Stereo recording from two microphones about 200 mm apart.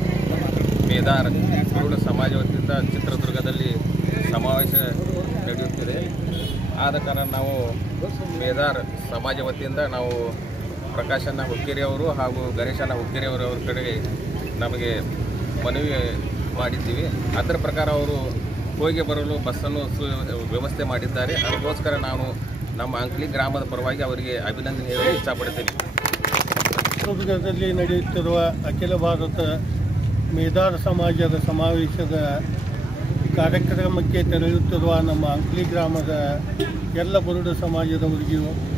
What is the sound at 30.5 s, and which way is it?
Speech, centre (ahead or behind).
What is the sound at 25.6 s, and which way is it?
Speech, 45° left (ahead or behind).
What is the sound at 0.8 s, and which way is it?
Speech, centre (ahead or behind).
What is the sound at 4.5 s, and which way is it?
Speech, 10° left (ahead or behind).